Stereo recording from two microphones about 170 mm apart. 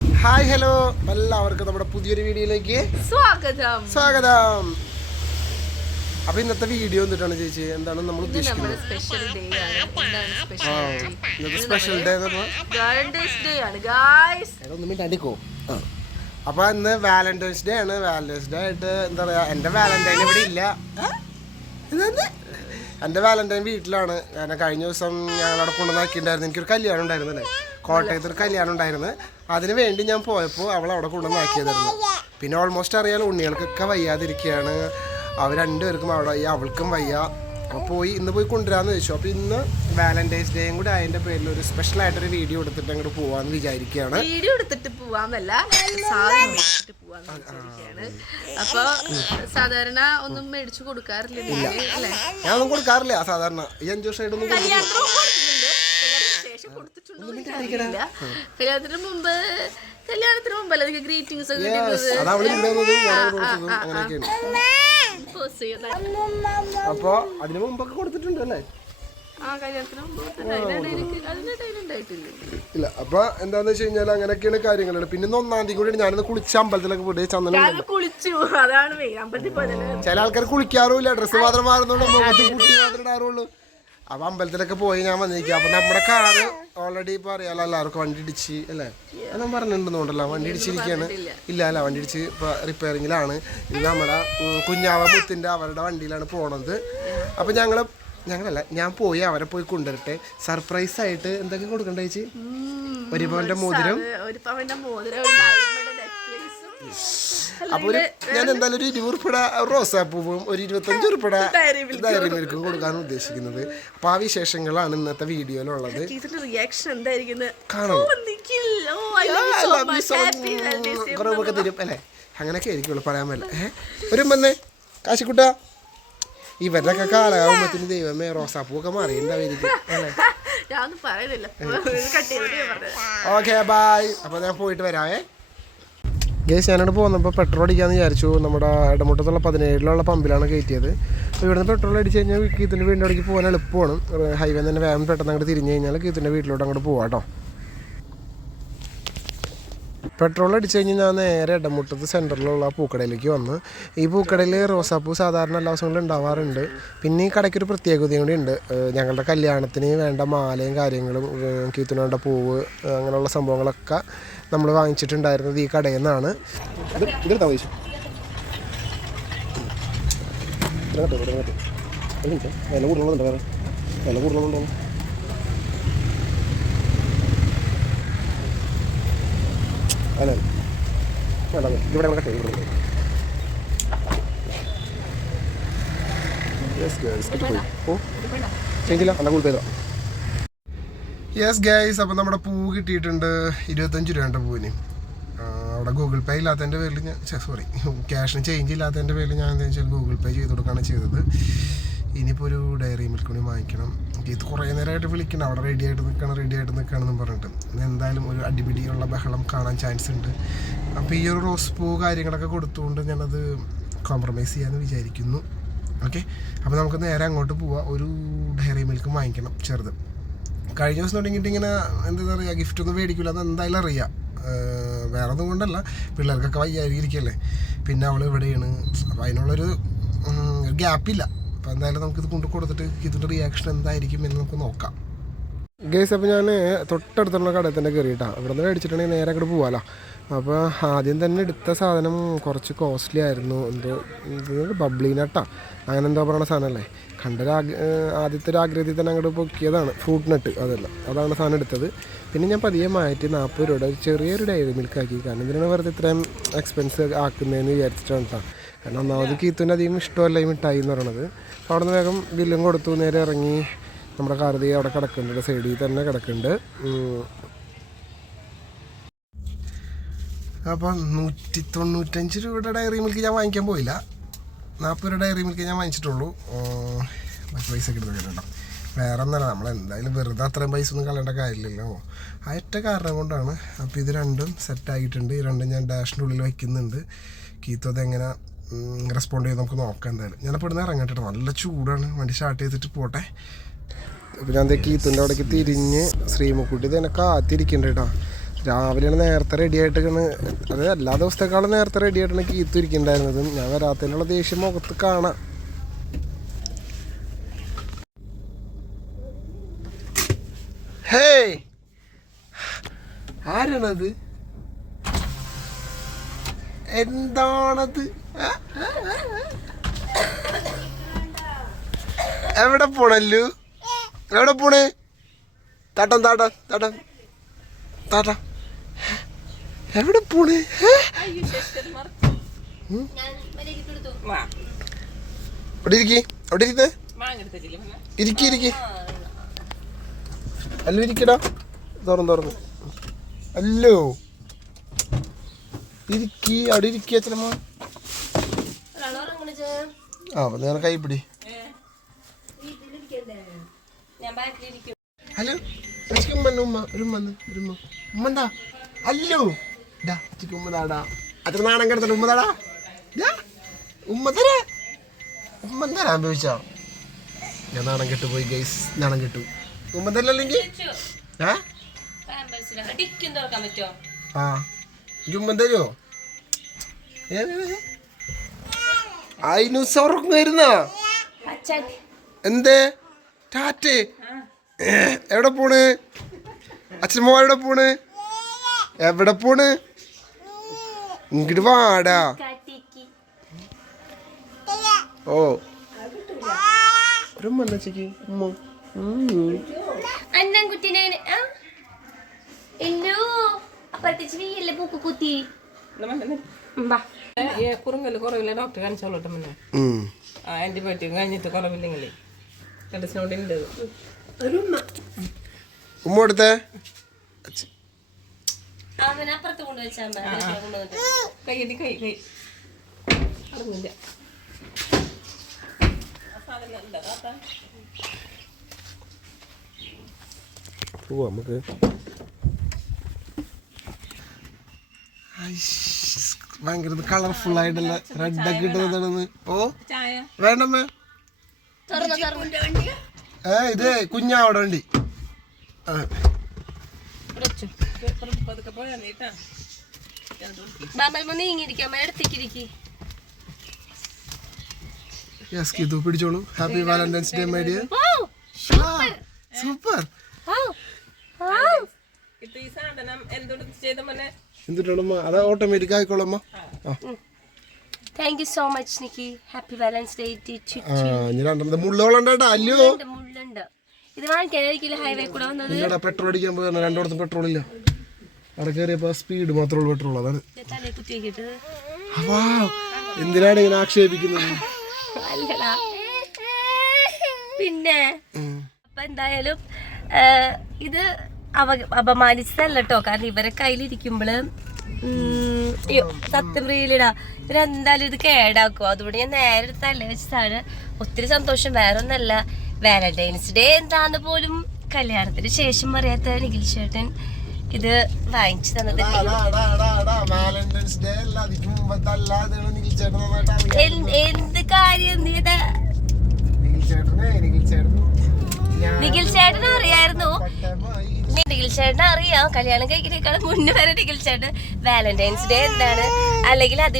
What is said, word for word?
Hi hello എല്ലാവർക്കും നമ്മുടെ പുതിയൊരു വീഡിയോയിലേക്ക് സ്വാഗതം സ്വാഗതം അപ്പൊ ഇന്നത്തെ വീഡിയോ എന്തിട്ടാണ് ചേച്ചി, എന്താണ് നമ്മൾ ഉദ്ദേശിക്കുന്നത്? സ്പെഷ്യൽ ഡേ ആണ്. സ്പെഷ്യൽ ഡേ വാലന്റൈൻസ് ഡേ ആണ് ഗായ്സ്. ഒന്ന് മിനിറ്റ് അടിക്കോ. അപ്പൊ ഇന്ന് വാലന്റൈൻസ് ഡേ ആണ്. വാലന്റൈൻസ് ഡേ ആയിട്ട് എന്താ പറയാ, എന്റെ വാലന്റൈൻ ഇവിടെ ഇല്ല. എന്റെ വാലന്റൈൻ വീട്ടിലാണ്. കാരണം കഴിഞ്ഞ ദിവസം ഞങ്ങളവിടെ കൊണ്ടുവന്നാക്കിയിട്ടുണ്ടായിരുന്നു. എനിക്കൊരു കല്യാണം ഉണ്ടായിരുന്നല്ലേ, കോട്ടയത്ത് ഒരു കല്യാണം ഉണ്ടായിരുന്നു. അതിന് വേണ്ടി ഞാൻ പോയപ്പോൾ അവൾ അവിടെ കൊണ്ടുവന്നാക്കിയതായിരുന്നു. പിന്നെ ഓൾമോസ്റ്റ് അറിയാലോ, ഉണ്ണികൾക്കൊക്കെ വയ്യാതിരിക്കുകയാണ്. അവർ രണ്ടുപേർക്കും അവിടെ വയ്യ, അവൾക്കും വയ്യ. അപ്പോൾ പോയി ഇന്ന് പോയി കൊണ്ടുവരാമെന്ന് ചോദിച്ചു. അപ്പോൾ ഇന്ന് വാലന്റൈൻസ് ഡേയും കൂടെ അതിൻ്റെ പേരിൽ ഒരു സ്പെഷ്യൽ ആയിട്ടൊരു വീഡിയോ എടുത്തിട്ട് അങ്ങോട്ട് പോവാന്ന് വിചാരിക്കുകയാണ്. വീഡിയോ എടുത്തിട്ട് പോവാന്നല്ല, അപ്പോൾ സാധാരണ ഒന്നും മേടിച്ചു കൊടുക്കാറില്ല. ഞാനൊന്നും കൊടുക്കാറില്ല സാധാരണ. ഈ അഞ്ചു സൈഡൊന്നും കല്യാണത്തിന് മുമ്പ് കല്യാണത്തിന് മുമ്പല്ല ഗ്രീറ്റിംഗ്സ് ഒക്കെ അപ്പൊ അതിന് മുമ്പൊക്കെ കൊടുത്തിട്ടുണ്ട് അല്ലേ? ഇല്ല. അപ്പൊ എന്താന്ന് വെച്ച് കഴിഞ്ഞാൽ അങ്ങനെയൊക്കെയാണ് കാര്യങ്ങളാണ്. പിന്നെ ഒന്നാം തീയതി കൂടി ഞാനിന്ന് കുളിച്ച അമ്പലത്തിലൊക്കെ പോയി ചന്ദനം ചില ആൾക്കാർ കുളിക്കാറുമില്ല, ഡ്രസ്സ് മാത്രം മാറുന്നുള്ളൂ, മുഖത്ത് കുട്ടി മാത്രമേ ഇടാറുള്ളൂ. അപ്പൊ അമ്പലത്തിലൊക്കെ പോയി ഞാൻ വന്നിരിക്കുക. അപ്പൊ നമ്മുടെ കാറ് ഓൾറെഡി ഇപ്പൊ അറിയാലോ എല്ലാവർക്കും വണ്ടി ഇടിച്ച് അല്ലേ, ഞാൻ പറഞ്ഞിട്ടുണ്ടെന്നുണ്ടല്ലോ, വണ്ടി ഇടിച്ചിരിക്കുകയാണ്. ഇല്ല അല്ല വണ്ടി ഇടിച്ച് ഇപ്പൊ റിപ്പയറിങ്ങിലാണ്. ഇത് നമ്മുടെ കുഞ്ഞാവ മുത്തിന്റെ അവരുടെ വണ്ടിയിലാണ് പോണത്. അപ്പൊ ഞങ്ങള് ഞങ്ങളല്ല ഞാൻ പോയി അവരെ പോയി കൊണ്ടുവരട്ടെ. സർപ്രൈസ് ആയിട്ട് എന്തൊക്കെ കൊടുക്കണ്ടേ ചേച്ചി? ഒരു പവന്റെ മോതിരം. അപ്പൊ ഒരു ഞാൻ എന്തായാലും ഒരു ഇരുപത് ഉറുപ്പിട റോസാപ്പൂവും ഒരു ഇരുപത്തഞ്ച് ഉറുപ്പിട ഡയറി മിൽക്കും കൊടുക്കാൻ ഉദ്ദേശിക്കുന്നത്. അപ്പൊ ആ വിശേഷങ്ങളാണ് ഇന്നത്തെ വീഡിയോയിലുള്ളത്. കാണാം, കുറവൊക്കെ തരും അല്ലേ, അങ്ങനെയൊക്കെ ആയിരിക്കുള്ളൂ, പറയാൻ പറ്റില്ല. ഏഹ് ഒരു വന്നേ കാശിക്കുട്ട, ഇവരുടെ ഒക്കെ കാലാകുമ്പത്തിന് ദൈവമേ റോസാപ്പൂവൊക്കെ മാറിയിട്ടുണ്ടായിരിക്കും അല്ലേ. Okay bye. അപ്പൊ ഞാൻ പോയിട്ട് വരാവേ. ഗേസ് ഞാനോട് പോകുന്നപ്പോൾ പെട്രോൾ അടിക്കാമെന്ന് വിചാരിച്ചു. നമ്മുടെ ഇടമുട്ടത്തുള്ള പതിനേഴിലുള്ള പമ്പിലാണ് കയറ്റിയത്. അപ്പോൾ ഇവിടുന്ന് പെട്രോൾ അടിച്ച് കഴിഞ്ഞാൽ കീത്തിൻ്റെ വീടിൻ്റെ അവിടേക്ക് പോകാൻ എളുപ്പമാണ്. ഹൈവേ തന്നെ വേഗം പെട്ടെന്ന് അങ്ങോട്ട് തിരിഞ്ഞ് കഴിഞ്ഞാൽ കീത്തിൻ്റെ വീട്ടിലോട്ട് അങ്ങോട്ട് പോകാം കേട്ടോ. പെട്രോൾ അടിച്ച് കഴിഞ്ഞ് ഞാൻ നേരെ ഇടമുട്ടത്ത് സെൻറ്ററിലുള്ള പൂക്കടയിലേക്ക് വന്ന്. ഈ പൂക്കടയിൽ റോസാപ്പൂ സാധാരണ എല്ലാ ദിവസങ്ങളിലും ഉണ്ടാവാറുണ്ട്. പിന്നെ ഈ കടയ്ക്കൊരു പ്രത്യേകതയും കൂടി ഉണ്ട്. ഞങ്ങളുടെ കല്യാണത്തിന് വേണ്ട മാലയും കാര്യങ്ങളും കീത്തിന് വേണ്ട പൂവ് അങ്ങനെയുള്ള സംഭവങ്ങളൊക്കെ നമ്മൾ വാങ്ങിച്ചിട്ടുണ്ടായിരുന്നത് ഈ കടയിൽ നിന്നാണ്. വില കൂടുതലുണ്ടോ? വേറെ വില കൂടുതലുണ്ടോ? അല്ല ഇവിടെ കട്ടെ ഓ ചെയ്തില്ല അല്ല ഗൂഗിൾ പേ ചെയ്തോ. യെസ് ഗൈസ്, അപ്പോൾ നമ്മുടെ പൂ കിട്ടിയിട്ടുണ്ട്. ഇരുപത്തഞ്ച് രൂപ പൂവിന്. അവിടെ ഗൂഗിൾ പേ ഇല്ലാത്തതിൻ്റെ പേരിൽ ഞാൻ സോറി ക്യാഷിന് ചേഞ്ച് ഇല്ലാത്തതിൻ്റെ പേരിൽ ഞാൻ എന്താ വെച്ചാൽ ഗൂഗിൾ പേ ചെയ്ത് കൊടുക്കുകയാണ് ചെയ്തത്. ഇനിയിപ്പോൾ ഒരു ഡയറി മിൽക്ക് കൂടി വാങ്ങിക്കണം. ഇത് കുറേ നേരമായിട്ട് വിളിക്കണം, അവിടെ റെഡി ആയിട്ട് നിൽക്കണം റെഡി ആയിട്ട് നിൽക്കണമെന്ന് പറഞ്ഞിട്ട്. എന്തായാലും ഒരു അടിപിടിയുള്ള ബഹളം കാണാൻ ചാൻസ് ഉണ്ട്. അപ്പോൾ ഈ ഒരു റോസ് പൂ കാര്യങ്ങളൊക്കെ കൊടുത്തുകൊണ്ട് ഞാനത് കോംപ്രമൈസ് ചെയ്യാമെന്ന് വിചാരിക്കുന്നു. ഓക്കെ, അപ്പോൾ നമുക്ക് നേരെ അങ്ങോട്ട് പോവാം. ഒരു ഡയറി മിൽക്ക് വാങ്ങിക്കണം ചെറുത്. കഴിഞ്ഞ ദിവസം തുടങ്ങിയിട്ട് ഇങ്ങനെ എന്താ പറയുക, ഗിഫ്റ്റൊന്നും മേടിക്കില്ല, അത് എന്തായാലും അറിയാം. വേറെ ഒന്നും കൊണ്ടല്ല, പിള്ളേർക്കൊക്കെ വയ്യായിരിക്കല്ലേ. പിന്നെ അവൾ ഇവിടെയാണ്, അപ്പോൾ അതിനുള്ളൊരു ഗ്യാപ്പില്ല. അപ്പോൾ എന്തായാലും നമുക്കിത് കൊണ്ട് കൊടുത്തിട്ട് ഇതിൻ്റെ റിയാക്ഷൻ എന്തായിരിക്കും എന്ന് നമുക്ക് നോക്കാം. ഗേസ്, അപ്പോൾ ഞാൻ തൊട്ടടുത്തുള്ള കടയിൽ തന്നെ കയറിയിട്ടാണ്. ഇവിടെ നിന്ന് മേടിച്ചിട്ടുണ്ടെങ്കിൽ നേരെ അങ്ങോട്ട് പോകാമല്ലോ. അപ്പോൾ ആദ്യം തന്നെ എടുത്ത സാധനം കുറച്ച് കോസ്റ്റ്ലി ആയിരുന്നു. എന്തോ ബബ്ലി നട്ടാ അങ്ങനെ എന്തോ പറയുന്ന സാധനമല്ലേ. കണ്ടൊരു ആദ്യത്തെ ഒരു ആഗ്രഹത്തിൽ തന്നെ അങ്ങോട്ട് പൊക്കിയതാണ്. ഫ്രൂട്ട് നട്ട് അതല്ല, അതാണ് സാധനം എടുത്തത്. പിന്നെ ഞാൻ പതിയെ മാറ്റി നാൽപ്പത് രൂപയുടെ ചെറിയൊരു ഡയറി മിൽക്ക് ആക്കി. കാരണം ഇതിനാണ് വെറുതെ ഇത്രയും എക്സ്പെൻസ് ആക്കുന്നതെന്ന് വിചാരിച്ചിട്ടാണ് കേട്ടോ. കാരണം ഒന്നാമത് കീത്തുവിന് അധികം ഇഷ്ടമല്ല ഈ മിഠായി എന്ന് പറയണത്. അപ്പോൾ അവിടെ നിന്ന് വേഗം ബില്ലും കൊടുത്തു നേരെ ഇറങ്ങി. നമ്മുടെ കാർത്തി അവിടെ കിടക്കുന്നുണ്ട്, സൈഡിൽ തന്നെ കിടക്കുന്നുണ്ട്. അപ്പം നൂറ്റി തൊണ്ണൂറ്റഞ്ച് രൂപയുടെ ഡയറി മിൽക്ക് ഞാൻ വാങ്ങിക്കാൻ പോയില്ല, നാൽപ്പത് രൂപ ഡയറി മിൽക്ക് ഞാൻ വാങ്ങിച്ചിട്ടുള്ളൂ. മറ്റു പൈസ ഒക്കെ എടുത്ത് കേട്ടോ. വേറെ ഒന്നല്ല, നമ്മൾ എന്തായാലും വെറുതെ അത്രയും പൈസ ഒന്നും കളയേണ്ട കാര്യമില്ലല്ലോ. ആ ഒറ്റ കാരണം കൊണ്ടാണ്. അപ്പോൾ ഇത് രണ്ടും സെറ്റായിട്ടുണ്ട്. ഈ രണ്ടും ഞാൻ ഡാഷിൻ്റെ ഉള്ളിൽ വയ്ക്കുന്നുണ്ട്. കീത്തോ അതെങ്ങനെ റെസ്പോണ്ട് ചെയ്ത് നമുക്ക് നോക്കാം. എന്തായാലും ഞാനപ്പോൾ ഇവിടുന്ന് ഇറങ്ങട്ടെ, നല്ല ചൂടാണ്. വണ്ടി സ്റ്റാർട്ട് ചെയ്തിട്ട് പോട്ടെ. അപ്പോൾ ഞാൻ കീത്തിൻ്റെ അവിടേക്ക് തിരിഞ്ഞ് ശ്രീമുക്കുട്ടി തന്നെ കാത്തിരിക്കുന്നുണ്ട് കേട്ടോ. രാവിലെയാണ് നേരത്തെ റെഡി ആയിട്ടാണ്, അത് എല്ലാ ദിവസത്തേക്കാളും നേരത്തെ റെഡി ആയിട്ടാണ് കീത്ത് ഇരിക്കുന്നുണ്ടായിരുന്നത്. ഞാൻ വരാത്തതിനുള്ള ദേഷ്യം മുഖത്ത് കാണാം. ഹേയ്, ആരാണത്? എന്താണത്? എവിടെ പോണല്ലു? എവിടെ പോണേ? താട്ടം താട്ടം താട്ടം താട്ടം എവിടെ പോണേ? അവിടെ ഇരിക്കേ, അവിടെ ഇരിക്കുന്നേ, ഇരിക്കി ഇരിക്കി. അല്ലു ഇരിക്കടാ, തുറന്നു തുറന്നു. അല്ലോ ഇരിക്കി, അവിടെ ഇരിക്കി. അച്ഛനമ്മ ആ ഞാൻ കൈപ്പിടി. ഹലോ ഉമ്മ ഉമ്മ ഒരു ഉമ്മ ഒരു ഉമ്മ ഉമ്മന്താ. അല്ലോ ഡാ ഉമ്മതാടാ, അത്ര നാണം കിടത്തണ്ട. ഉമ്മതാടാ, ഉമ്മ തരാ, ഉമ്മ തരാൻ ചോദിച്ചാ. ഞാൻ നാണം കെട്ടു പോയി ഗൈസ്, നാണം കെട്ടു. ഉമ്മ തരല്ലെങ്കിൽ ആ ഉമ്മ തരുമോ? ആയിനൂസ് ഉറങ്ങുമായിരുന്നാ? എന്തേ ടാറ്റേ? എവിടെ പോണ്? അച്ഛനമ്മ എവിടെ പോണ്? എവിടെ പോണ്? ഇങ്ങോട്ട് വാടാ. ഓ ഒരു മണ്ണച്ചക്ക് ഉമ്മ അന്നൻകുട്ടിനെ എല്ലോ അപ്പഴത്തേക്ക് വീയല്ലേ പൂക്ക് കുത്തി. കുറുങ്ങല് കുറവില്ല, ഡോക്ടറെ കാണിച്ചോളൂട്ടോ. മുന്നേ ആന്റിബയോട്ടിക് കഴിഞ്ഞിട്ട് കുറവില്ലെങ്കിലേ മെഡിസിനോടുണ്ട്. ഉമ്മ കൊടുത്തേ അവനപ്പുറത്ത് കൊണ്ടുവച്ചാൽ കൈയടി കൈ കൈ അറിഞ്ഞില്ല. നമുക്ക് ഭയങ്കര കളർഫുൾ ആയിട്ടല്ല റെഡൊക്കെ ഇട്ടതാണ്. ഓ വേണ്ടമ്മേ, ഏ ഇത് കുഞ്ഞാവിടെ വണ്ടി. പിടിച്ചോളൂ. Happy Valentine's day my dear. Super. അത് automatic ആയിക്കോളമ്മ. Thank you so much Nikki. Happy Valentine's day. മുള്ളോളണ്ടാ അല്ലയോ? മുള്ളുണ്ട്. ഇത് വാങ്ങിക്കാനായിരിക്കില്ല ഹൈവേ കൂടെ വന്നത്. പെട്രോൾ അടിക്കാൻ പോയി, രണ്ടോടത്തും പെട്രോൾ ഇല്ല. അവിടെ കയറിയപ്പോ സ്പീഡ് മാത്രമേ ഉള്ളൂ പെട്രോൾ. അതാണ് എന്തിനാണ് ഇങ്ങനെ ആക്ഷേപിക്കുന്നത്? പിന്നെ അപ്പൊ എന്തായാലും ഇത് അവ അപമാനിച്ചതല്ല കേട്ടോ. കാരണം ഇവരെ കയ്യിലിരിക്കുമ്പോള് സത്യം റീലിടാ ഇവരെന്തായാലും ഇത് കേടാക്കും. അതുകൊണ്ട് ഞാൻ നേരെ തല വെച്ചതാണ്. ഒത്തിരി സന്തോഷം. വേറെ ഒന്നല്ല, വാലന്റൈൻസ് ഡേ എന്താന്ന് പോലും കല്യാണത്തിന് ശേഷം അറിയാത്ത നിഖിൽ ചേട്ടൻ ഇത് വാങ്ങിച്ചു തന്നത്. എന്ത് കാര്യം നിഖിൽ ചേട്ടൻ അറിയായിരുന്നു. നിഖിൽ ചേട്ടൻ അറിയാം. കല്യാണം കഴിക്കുന്നേക്കാളും മുന്നേ വരെ നിഖിൽ ചേട്ടൻ വാലന്റൈൻസ് ഡേ എന്താണ് അല്ലെങ്കിൽ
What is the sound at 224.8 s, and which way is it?
Mantra, centre (ahead or behind).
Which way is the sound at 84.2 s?
5° left (ahead or behind).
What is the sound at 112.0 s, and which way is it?
Speech, 10° left (ahead or behind).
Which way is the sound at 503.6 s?
10° right (ahead or behind).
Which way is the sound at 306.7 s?
Centre (ahead or behind).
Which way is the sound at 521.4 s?
Centre (ahead or behind).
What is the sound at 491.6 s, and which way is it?
Speech, 10° left (ahead or behind).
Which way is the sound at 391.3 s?
15° left (ahead or behind).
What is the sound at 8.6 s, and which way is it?
Speech, centre (ahead or behind).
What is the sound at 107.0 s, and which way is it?
Speech, 25° right (ahead or behind).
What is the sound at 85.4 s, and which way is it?
A woman's voice, 10° right (ahead or behind).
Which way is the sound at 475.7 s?
20° right (ahead or behind).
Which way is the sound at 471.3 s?
30° right (ahead or behind).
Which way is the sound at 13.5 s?
20° right (ahead or behind).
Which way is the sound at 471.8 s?
20° right (ahead or behind).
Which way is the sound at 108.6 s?
5° left (ahead or behind).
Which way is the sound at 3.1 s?
10° right (ahead or behind).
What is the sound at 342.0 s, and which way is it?
Speech, 15° left (ahead or behind).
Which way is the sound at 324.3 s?
25° left (ahead or behind).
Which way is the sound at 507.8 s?
15° left (ahead or behind).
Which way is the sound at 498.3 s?
5° right (ahead or behind).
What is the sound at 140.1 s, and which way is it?
Speech, 20° right (ahead or behind).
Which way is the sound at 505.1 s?
5° left (ahead or behind).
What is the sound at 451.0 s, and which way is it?
Speech, centre (ahead or behind).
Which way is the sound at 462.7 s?
65° right (ahead or behind).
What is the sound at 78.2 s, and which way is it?
A woman's voice, 15° right (ahead or behind).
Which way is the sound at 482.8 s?
5° right (ahead or behind).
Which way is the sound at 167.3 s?
35° right (ahead or behind).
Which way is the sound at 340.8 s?
20° right (ahead or behind).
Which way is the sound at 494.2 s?
15° left (ahead or behind).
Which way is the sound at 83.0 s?
40° left (ahead or behind).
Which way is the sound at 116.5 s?
20° right (ahead or behind).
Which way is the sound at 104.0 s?
15° right (ahead or behind).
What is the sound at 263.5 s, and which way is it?
Speech, 10° right (ahead or behind).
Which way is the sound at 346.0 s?
15° left (ahead or behind).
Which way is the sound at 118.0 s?
25° right (ahead or behind).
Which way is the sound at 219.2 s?
Centre (ahead or behind).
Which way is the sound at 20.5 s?
10° left (ahead or behind).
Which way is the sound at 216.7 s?
Centre (ahead or behind).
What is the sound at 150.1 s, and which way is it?
Speech, 5° right (ahead or behind).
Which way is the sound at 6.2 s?
10° left (ahead or behind).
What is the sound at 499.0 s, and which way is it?
A woman's voice, 10° left (ahead or behind).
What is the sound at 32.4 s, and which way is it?
A child's voice, 5° left (ahead or behind).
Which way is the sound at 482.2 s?
35° right (ahead or behind).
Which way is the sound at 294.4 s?
15° right (ahead or behind).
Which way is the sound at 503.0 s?
15° left (ahead or behind).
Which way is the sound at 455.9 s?
20° right (ahead or behind).